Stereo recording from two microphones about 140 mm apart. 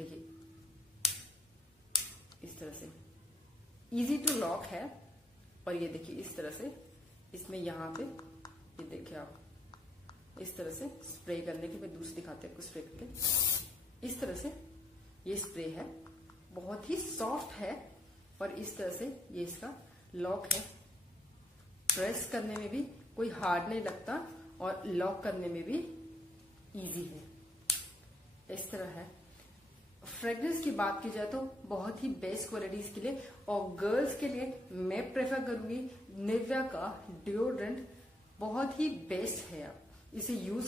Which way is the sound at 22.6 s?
5° left (ahead or behind).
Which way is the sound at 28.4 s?
10° left (ahead or behind).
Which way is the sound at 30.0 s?
5° left (ahead or behind).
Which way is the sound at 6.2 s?
5° left (ahead or behind).